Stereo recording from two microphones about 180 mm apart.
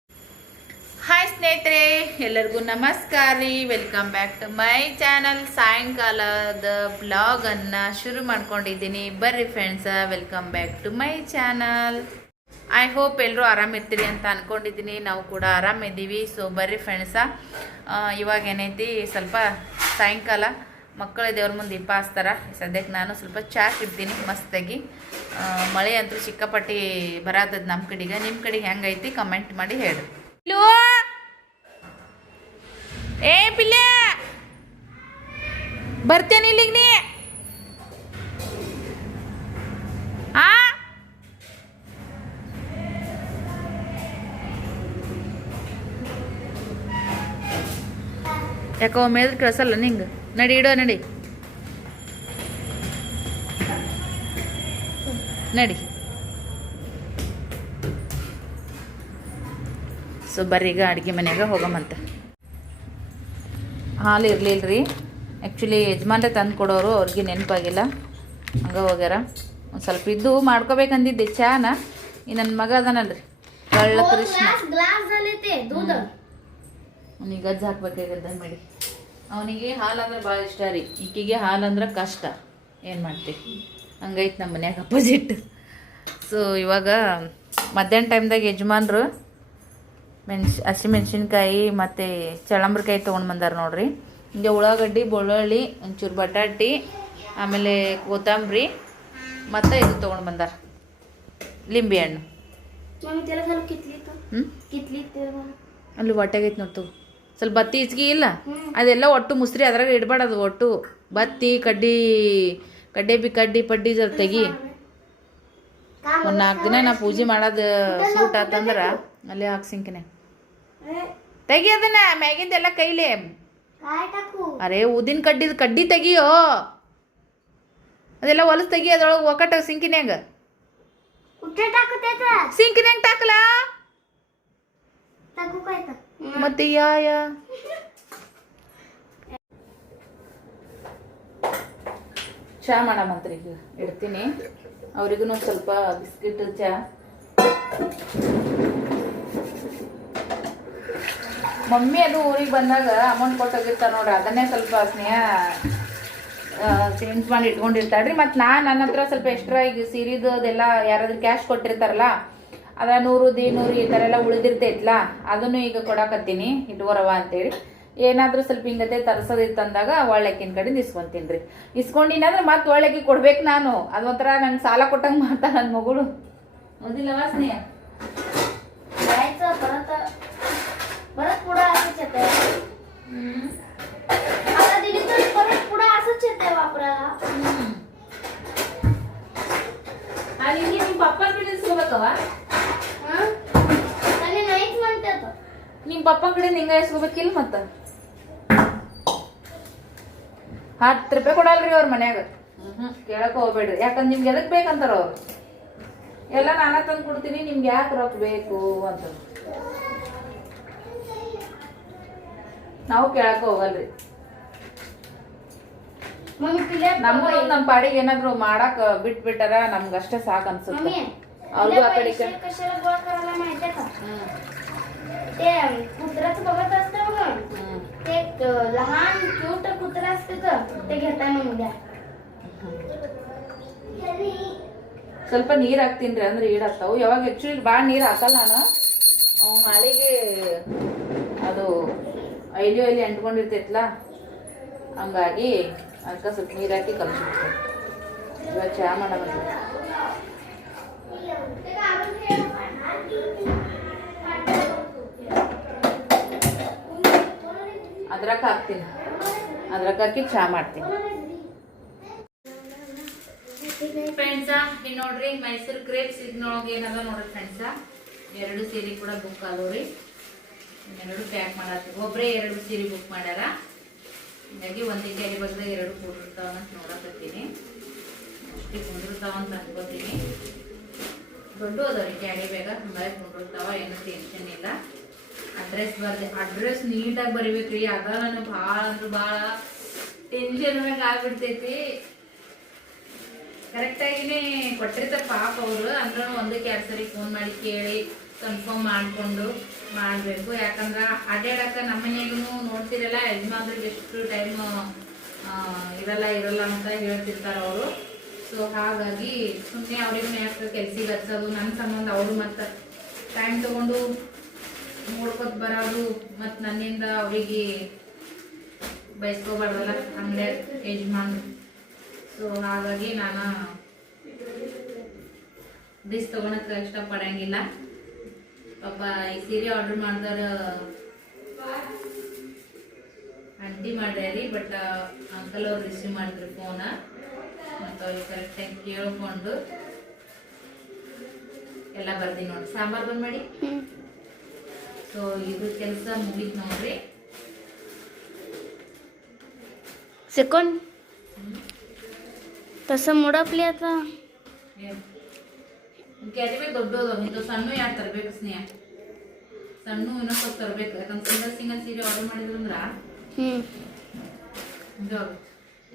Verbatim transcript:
Hi ಸ್ನೇಹಿತರೆ, ಎಲ್ಲರಿಗೂ ನಮಸ್ಕಾರ ರೀ. Welcome back to my channel. ಸಾಯಂಕಾಲದ ಬ್ಲಾಗನ್ನು ಶುರು ಮಾಡ್ಕೊಂಡಿದ್ದೀನಿ. ಬರ್ರಿ friends, welcome back to my channel. I hope ಎಲ್ಲರೂ ಆರಾಮಿರ್ತೀರಿ ಅಂತ ಅಂದ್ಕೊಂಡಿದ್ದೀನಿ. ನಾವು ಕೂಡ ಆರಾಮಿದ್ದೀವಿ. ಸೊ ಬರ್ರಿ ಫ್ರೆಂಡ್ಸ, ಇವಾಗ ಏನೈತಿ, ಸ್ವಲ್ಪ ಸಾಯಂಕಾಲ ಮಕ್ಕಳ ದೇವ್ರ ಮುಂದೆ ದೀಪ ಹಚ್ತಾರ. ಸದ್ಯಕ್ಕೆ ನಾನು ಸ್ವಲ್ಪ ಚಾ ಇಡ್ತೀನಿ ಮಸ್ತಾಗಿ. ಮಳೆ ಅಂತೂ ಚಿಕ್ಕಪಟ್ಟಿ ಬರತ್ತದ ನಮ್ಮ ಕಡೆಗೆ. ನಿಮ್ಮ ಕಡೆಗೆ ಹೆಂಗೈತಿ ಕಮೆಂಟ್ ಮಾಡಿ ಹೇಳಿ. ಏ ಪಿಲ್ಲ ಬರ್ತೇನೆ ಇಲ್ಲಿಗೆ ನೀ. ಆ ಯಾಕೋ ಮೇಲ್ ಕಳ್ಸಲ್ಲ ನಿಂಗೆ. ನಡಿ ಇಡೋ, ನಡಿ ನಡಿ. ಸೊ ಬರ್ರೀಗ ಅಡುಗೆ ಮನೆಯಾಗ ಹೋಗಮಂತ. ಹಾಲು ಇರಲಿಲ್ಲ ರೀ. ಆ್ಯಕ್ಚುಲಿ ಯಜಮಾನ್ರೆ ತಂದು ಕೊಡೋರು, ಅವ್ರಿಗೆ ನೆನಪಾಗಿಲ್ಲ, ಹಂಗೆ ಹೋಗ್ಯಾರ. ಒಂದು ಸ್ವಲ್ಪ ಇದ್ದು ಮಾಡ್ಕೋಬೇಕಂದಿದ್ದೆ ಚಾನ. ಈ ನನ್ನ ಮಗ ಅದನಲ್ರಿ ಕಳ್ಳ ಕೃಷ್ಣ, ಅವನಿಗೆ ಗಜ್ಜು ಹಾಕ್ಬೇಕಾಗಿದ್ದ ಮಾಡಿ. ಅವನಿಗೆ ಹಾಲು ಅಂದ್ರೆ ಭಾಳ ಇಷ್ಟ ರೀ. ಈಕಿಗೆ ಹಾಲು ಅಂದ್ರೆ ಕಷ್ಟ. ಏನು ಮಾಡ್ತೀವಿ, ಹಂಗೈತೆ ನಮ್ಮ ಮನ್ಯಾಗ ಅಪೋಸಿಟ್. ಸೊ ಇವಾಗ ಮಧ್ಯಾಹ್ನ ಟೈಮ್ದಾಗ ಯಜಮಾನ್ರು ಮೆಣಸಿ ಹಸಿಮೆಣ್ಸಿನ್ಕಾಯಿ ಮತ್ತು ಚಳಂಬ್ರಕಾಯಿ ತೊಗೊಂಡು ಬಂದಾರ ನೋಡ್ರಿ. ಹಿಂಗೆ ಉಳ್ಳಾಗಡ್ಡಿ, ಬೆಳ್ಳುಳ್ಳಿ, ಒಂಚೂರು ಬಟಾಟಿ, ಆಮೇಲೆ ಕೊತ್ತಂಬರಿ ಮತ್ತು ಇದು ತೊಗೊಂಡು ಬಂದಾರ ಲಿಂಬೆ ಹಣ್ಣು. ಹ್ಞೂ ಅಲ್ಲಿ ಹೊಟ್ಟೆಗೈತೆ ನೋಡ್ತು. ಸ್ವಲ್ಪ ಬತ್ತಿ ಇಚ್ಗಿ ಇಲ್ಲ, ಅದೆಲ್ಲ ಒಟ್ಟು ಮುಸ್ರಿ ಅದ್ರಾಗ ಇಡಬಾರ್ದು. ಒಟ್ಟು ಬತ್ತಿ ಕಡ್ಡಿ ಕಡ್ಡೆ ಬಿ ಕಡ್ಡಿ ಪಡ್ಡಿ ಜರ ತೆಗಿ. ಒಂದು ನಾಲ್ಕು ದಿನ ನಾ ಪೂಜೆ ಮಾಡೋದು ಸೂಟ್ ಆತಂದ್ರೆ ಅಲ್ಲೇ ಹಾಕ್ಸಿಂಕಿನೆ ತೆಗಿ ಅದನ್ನ ಮ್ಯಾಗಿಂದ ಎಲ್ಲ ಕೈಲೇ. ಅರೇ ಉದಿನ ಕಡ್ಡಿದ ಕಡ್ಡಿ ತೆಗಿಯೋ, ಅದೆಲ್ಲ ಹೊಲಸು ತೆಗಿ. ಅದ್ರೊಳಗೆ ಒಕ್ಕಟ ಸಿಂಕಿನ್ಯಾಗ ಸಿಂಕಿನ್ಯಾಗ ತಾಕಲ ಮತ್ತೆ ಯಾಯ ಚಾ ಮಾಡಮಂತ್ರಿ. ಈಗ ಇಡ್ತೀನಿ. ಅವ್ರಿಗೂ ಸ್ವಲ್ಪ ಬಿಸ್ಕಿಟ್ ಚಾ. ಮಮ್ಮಿ ಅದು ಊರಿಗೆ ಬಂದಾಗ ಅಮೌಂಟ್ ಕೊಟ್ಟೋಗಿರ್ತಾರೆ ನೋಡ್ರಿ, ಅದನ್ನೇ ಸ್ವಲ್ಪ ಸ್ನೇಹ ಸೇವಿಂಗ್ಸ್ ಮಾಡಿ ಇಟ್ಕೊಂಡಿರ್ತಾಳ್ರಿ. ಮತ್ತು ನಾನು ನನ್ನ ಹತ್ರ ಸ್ವಲ್ಪ ಎಕ್ಸ್ಟ್ರಾ ಈಗ ಸೀರಿದು ಅದೆಲ್ಲ ಯಾರಾದ್ರೂ ಕ್ಯಾಶ್ ಕೊಟ್ಟಿರ್ತಾರಲ್ಲ, ಅದ ನೂರು ದಿ ನೂರು ಈ ಥರ ಎಲ್ಲ ಉಳಿದಿರ್ತೈತಲ್ಲ, ಅದನ್ನು ಈಗ ಕೊಡಾಕತ್ತೀನಿ ಇಟ್ಕೋರವ ಅಂತೇಳಿ. ಏನಾದರೂ ಸ್ವಲ್ಪ ಹಿಂಗತೆ ತರಿಸೋದಿತ್ತಂದಾಗ ಒಳ್ಳೆಕಿನ ಕಡೆಯಿಂದ ಇಸ್ಕೊಂತೀನಿ ರೀ. ಇಸ್ಕೊಂಡಿನಂದ್ರೆ ಮತ್ತೆ ಒಳ್ಳೆಕಿ ಕೊಡ್ಬೇಕು ನಾನು. ಅದೊಂಥರ ನಂಗೆ ಸಾಲ ಕೊಟ್ಟಂಗೆ ಮಾಡ್ತಾಳೆ ನನ್ನ ಮಗಳು. ಮೊದಲ ಸ್ನೇಹ ನಿಮ್ಮ ಪಪ್ಪನ ಕಡೆ ಇಸ್ಕೋಬೇಕವ. ನಿಮ್ಮ ಪಪ್ಪನ ಕಡೆ ನಿಂಗ ಇಸ್ಕೋಬೇಕಿಲ್ಲ. ಮತ್ತ ಹತ್ತು ರೂಪಾಯಿ ಕೊಡಲ್ರಿ ಅವ್ರ ಮನ್ಯಾಗ. ಹ್ಞೂ ಕೇಳಕ್ಕೆ ಹೋಗ್ಬೇಡ್ರಿ, ಯಾಕಂದ್ರೆ ನಿಮ್ಗೆ ಎದಕ್ಕೆ ಬೇಕಂತಾರ ಅವ್ರು. ಎಲ್ಲ ನಾನಾ ತಂದು ಕೊಡ್ತೀನಿ, ನಿಮ್ಗೆ ಯಾಕೆ ರೊಕ್ಕ ಬೇಕು ಅಂತ ನಾವು ಕೇಳಕ್ಕೆ ಹೋಗಲ್ರಿ. ನಮ್ಗೂ ನಮ್ಮ ಪಾಡಿಗೆ ಏನಾದ್ರು ಮಾಡಕ್ ಬಿಟ್ಬಿಟ್ಟಾರ ನಮ್ಗೆ ಅಷ್ಟೇ ಸಾಕು ಅನ್ಸುತ್ತೆ. ಅವ್ರಿಗೂ ಆ ಕಡೆ कुत्राच बघत असतं बघ, ते लहान क्यूट कुत्रा असतं ते घेताना उद्या ಸ್ವಲ್ಪ ನೀರು ಹಾಕ್ತೀನಿ ರೀ, ಅಂದ್ರೆ ಈಡಾಗ್ತಾವು. ಯಾವಾಗ ಆ್ಯಕ್ಚುಲಿ ಭಾಳ ನೀರು ಹಾಕಲ್ಲ ನಾನು, ಹಾಳಿಗೆ ಅದು ಐಲಿ ಐಲಿ ಅಂಟ್ಕೊಂಡಿರ್ತೈತಲ್ಲ, ಹಂಗಾಗಿ ಅದಕ್ಕೆ ಸ್ವಲ್ಪ ನೀರು ಹಾಕಿ ಕಲಿಸ್ಬಿಡ್ತೀನಿ. ಇವಾಗ ಚಹಾ ಮಾಡೋದು ಅದ್ರಾಗ ಹಾಕ್ತೀನಿ, ಅದ್ರಾಗ ಹಾಕಿ ಚಹಾ ಮಾಡ್ತೀನಿ. ಫ್ರೆಂಡ್ಸ ಇನ್ನು ನೋಡ್ರಿ ಮೈಸೂರು ಕ್ರೇಪ್ಸ್ ಇದ್ನೊಳಗೆ ಏನದ ನೋಡ್ರಿ ಫ್ರೆಂಡ್ಸ, ಎರಡು ಸೀರೆ ಕೂಡ ಬುಕ್ ಆದವ್ರಿ. ಇನ್ನೆರಡು ಪ್ಯಾಕ್ ಮಾಡತ್ತೀವಿ, ಒಬ್ಬರೇ ಎರಡು ಸೀರೆ ಬುಕ್ ಮಾಡ್ಯಾರ, ಹೀಗಾಗಿ ಒಂದೇ ಕ್ಯಾರಿ ಬಾಕ್ಸ್ದಾಗ ಎರಡು ಕೂಡಿರ್ತಾವಂತ ನೋಡಕತ್ತೀನಿ. ಅಷ್ಟೇ ಕುಂದಿರ್ತಾವಂತ ಅನ್ಕೋತೀನಿ. ದೊಡ್ಡ ಅದಾವ್ರಿ ಕ್ಯಾರಿ ಬ್ಯಾಗ, ಹಂಗಾಗಿ ಕುಂದಿರ್ತಾವ, ಏನು ಟೆನ್ಷನ್ ಇಲ್ಲ. ಅಡ್ರೆಸ್ ಬರ್ದೆ, ಅಡ್ರೆಸ್ ನೀಟಾಗಿ ಬರಿಬೇಕ್ರಿ. ಅದ ನನಗೆ ಭಾಳ ಅಂದ್ರೆ ಭಾಳ ಟೆನ್ಷನ್ ಆಗ್ಬಿಡ್ತೈತಿ. ಕರೆಕ್ಟಾಗಿನೇ ಕೊಟ್ಟಿರ್ತಾರೆ ಪಾಪ ಅವರು, ಅಂದ್ರೂ ಒಂದಕ್ಕೆ ಎರಡು ಸರಿ ಫೋನ್ ಮಾಡಿ ಕೇಳಿ ಕನ್ಫರ್ಮ್ ಮಾಡಿಕೊಂಡು ಮಾಡಬೇಕು. ಯಾಕಂದ್ರೆ ಅಡ್ಡಾಡಕ್ಕೆ ನಮ್ಮ ಮನೆಗೂ ನೋಡ್ತಿರಲ್ಲ, ಯಜಮಾನ್ರಿಗೆ ಎಷ್ಟು ಟೈಮ್ ಇರಲ್ಲ ಇರಲ್ಲ ಅಂತ ಹೇಳ್ತಿರ್ತಾರೆ ಅವರು. ಸೊ ಹಾಗಾಗಿ ಸುಮ್ಮನೆ ಅವ್ರಿಗೆ ಯಾಕೆ ಕೆಲ್ಸಿಗೆ ಹಚ್ಚೋದು, ನನ್ನ ಸಂಬಂಧ ಅವರು ಮತ್ತು ಟೈಮ್ ತೊಗೊಂಡು ನೋಡ್ಕೊತ ಬರೋದು, ಮತ್ತು ನನ್ನಿಂದ ಅವರಿಗೆ ಬಯಸ್ಕೋಬಾರ್ದಲ್ಲ ಹಂಗೆ ಯಜಮಾನ್. ಸೊ ಹಾಗಾಗಿ ನಾನು ಡಿಸ್ ತೊಗೊಳಕ್ಕೆ ಇಷ್ಟಪಡಂಗಿಲ್ಲ. ಪಾಪ ಈ ಸೀರೆ ಆರ್ಡರ್ ಮಾಡಿದಾರ ಆಂಟಿ ಮಾಡ್ಯಾರಿ, ಬಟ್ ಅಂಕಲ್ ಅವ್ರು ರಿಸೀವ್ ಮಾಡಿದ್ರು ಫೋನ, ಮತ್ತು ಅವ್ರಿಗೆ ಕರೆಕ್ಟಾಗಿ ಕೇಳ್ಕೊಂಡು ಎಲ್ಲ ಬರ್ದಿ ನೋಡಿ. ಸಾಂಬಾರು ಬಂದ್ ಮಾಡಿ. ಸೊ ಇದು ಕೆಲಸ ಮುಗೀತು ನೋಡ್ರಿ. सेकंड तसं मुडपले आता ಕ್ಯಾರಿ ಬ್ಯಾಗ್ ದೊಡ್ಡದು ಇಂಥ ಸಣ್ಣ ಯಾರು ತರಬೇಕು ಸ್ನೇಹ, ಸಣ್ಣ ಇನ್ನೂ ಸ್ವಲ್ಪ ತರಬೇಕು. ಯಾಕಂದ್ರೆ ಸಿಂಗಲ್ ಸಿಂಗಲ್ ಸೀರೆ ಆರ್ಡರ್ ಮಾಡಿದ್ರಂದ್ರ ಹ್ಞೂ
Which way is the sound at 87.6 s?
Centre (ahead or behind).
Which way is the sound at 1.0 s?
Centre (ahead or behind).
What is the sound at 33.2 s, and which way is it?
A woman's voice, 10° left (ahead or behind).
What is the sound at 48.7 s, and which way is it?
A woman's voice, 10° left (ahead or behind).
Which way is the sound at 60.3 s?
15° left (ahead or behind).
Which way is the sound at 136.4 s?
15° left (ahead or behind).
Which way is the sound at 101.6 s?
Centre (ahead or behind).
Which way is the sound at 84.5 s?
20° right (ahead or behind).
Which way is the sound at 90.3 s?
10° left (ahead or behind).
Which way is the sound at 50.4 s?
Centre (ahead or behind).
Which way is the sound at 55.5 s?
Centre (ahead or behind).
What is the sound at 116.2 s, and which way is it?
A woman's voice, 30° left (ahead or behind).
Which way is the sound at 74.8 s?
60° right (ahead or behind).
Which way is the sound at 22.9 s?
5° left (ahead or behind).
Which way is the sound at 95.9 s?
20° left (ahead or behind).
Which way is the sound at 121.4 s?
15° left (ahead or behind).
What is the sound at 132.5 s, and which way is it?
A woman's voice, 15° left (ahead or behind).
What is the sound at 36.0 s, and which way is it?
A woman's voice, 15° left (ahead or behind).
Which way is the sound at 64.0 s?
5° right (ahead or behind).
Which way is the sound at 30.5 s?
20° left (ahead or behind).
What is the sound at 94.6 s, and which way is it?
Speech, 30° left (ahead or behind).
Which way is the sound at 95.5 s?
Centre (ahead or behind).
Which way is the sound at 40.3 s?
5° left (ahead or behind).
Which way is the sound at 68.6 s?
Centre (ahead or behind).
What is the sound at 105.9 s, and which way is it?
Speech, 15° left (ahead or behind).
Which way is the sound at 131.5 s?
Centre (ahead or behind).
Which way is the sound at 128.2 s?
15° left (ahead or behind).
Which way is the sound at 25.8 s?
Centre (ahead or behind).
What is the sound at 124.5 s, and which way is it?
A woman's voice, 10° left (ahead or behind).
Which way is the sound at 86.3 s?
Centre (ahead or behind).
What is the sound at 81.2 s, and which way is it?
Dishes, centre (ahead or behind).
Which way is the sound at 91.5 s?
10° left (ahead or behind).